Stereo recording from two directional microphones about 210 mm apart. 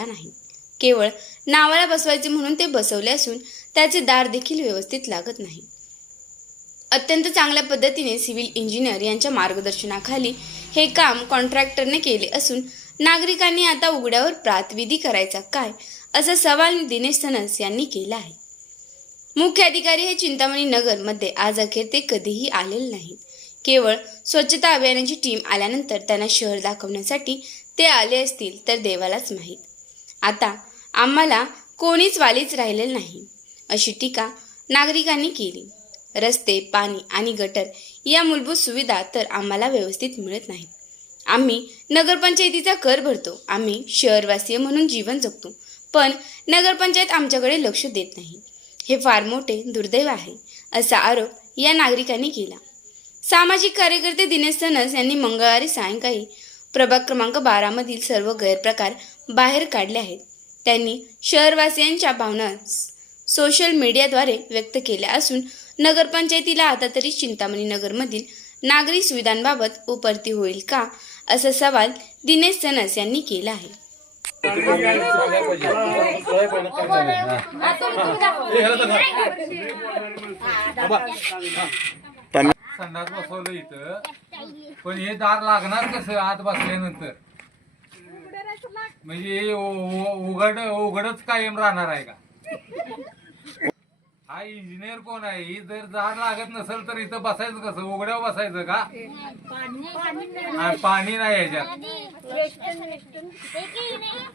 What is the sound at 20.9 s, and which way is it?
A woman's voice, centre (ahead or behind).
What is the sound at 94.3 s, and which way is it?
Speech, centre (ahead or behind).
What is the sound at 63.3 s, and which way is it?
A woman's voice, centre (ahead or behind).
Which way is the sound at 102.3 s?
25° left (ahead or behind).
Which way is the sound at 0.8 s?
Centre (ahead or behind).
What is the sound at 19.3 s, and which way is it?
A woman's voice, centre (ahead or behind).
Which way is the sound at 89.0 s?
Centre (ahead or behind).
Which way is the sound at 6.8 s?
Centre (ahead or behind).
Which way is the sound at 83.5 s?
Centre (ahead or behind).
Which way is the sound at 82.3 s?
10° right (ahead or behind).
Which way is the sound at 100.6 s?
Centre (ahead or behind).